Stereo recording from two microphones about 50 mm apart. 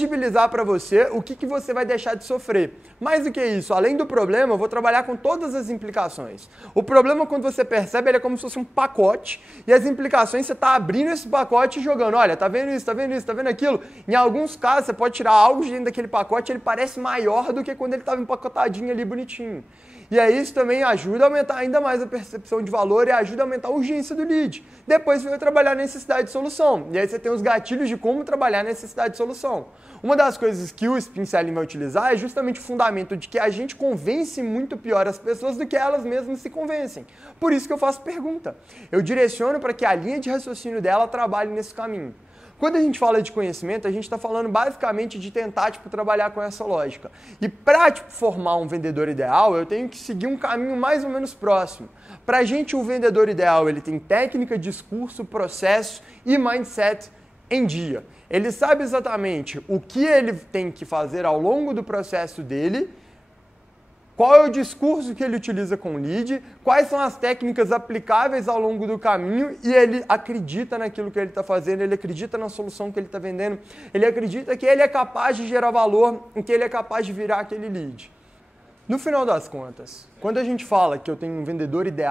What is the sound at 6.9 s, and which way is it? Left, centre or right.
A man's voice, centre.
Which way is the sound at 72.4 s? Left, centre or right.
Right.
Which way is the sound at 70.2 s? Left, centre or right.
Right.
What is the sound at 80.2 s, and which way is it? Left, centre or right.
Speech, centre.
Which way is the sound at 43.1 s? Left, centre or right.
Right.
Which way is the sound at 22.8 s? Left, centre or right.
Centre.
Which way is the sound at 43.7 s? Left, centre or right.
Centre.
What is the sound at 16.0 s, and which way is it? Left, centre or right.
A man's voice, right.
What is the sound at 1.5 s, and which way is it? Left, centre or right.
Speech, centre.